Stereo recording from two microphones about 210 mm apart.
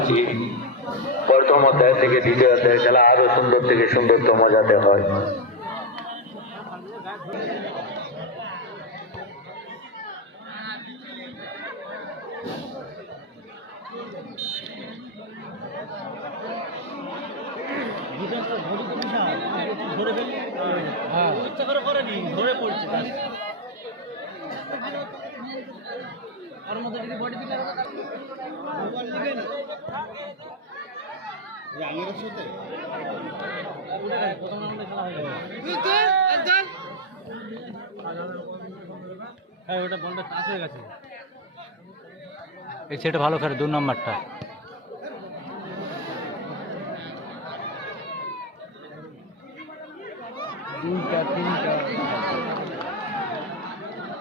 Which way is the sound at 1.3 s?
45° left (ahead or behind).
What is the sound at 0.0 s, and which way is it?
A man's voice, 35° left (ahead or behind).